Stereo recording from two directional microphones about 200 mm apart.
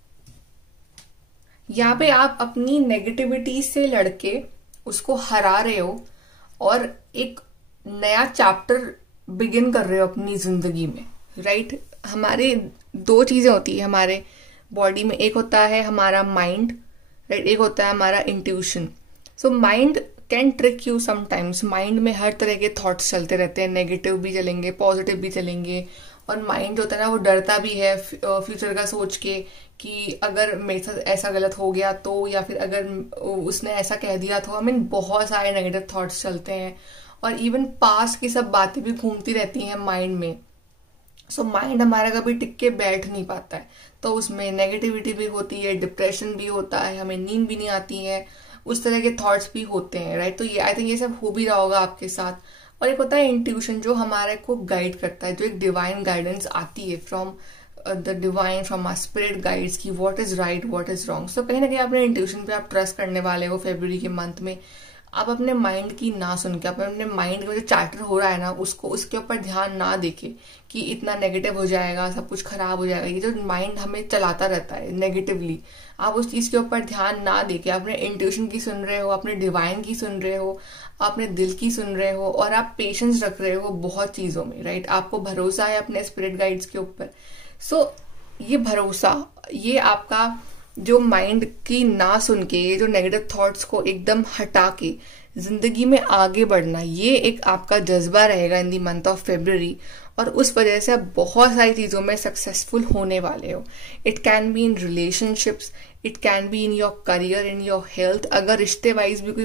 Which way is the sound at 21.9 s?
35° right (ahead or behind).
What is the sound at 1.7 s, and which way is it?
A woman's voice, 35° right (ahead or behind).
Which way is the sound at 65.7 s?
25° right (ahead or behind).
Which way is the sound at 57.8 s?
25° right (ahead or behind).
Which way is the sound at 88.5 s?
30° right (ahead or behind).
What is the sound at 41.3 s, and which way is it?
Speech, 25° right (ahead or behind).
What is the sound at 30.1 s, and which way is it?
Speech, 25° right (ahead or behind).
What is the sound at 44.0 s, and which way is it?
Speech, 25° right (ahead or behind).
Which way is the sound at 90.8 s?
40° right (ahead or behind).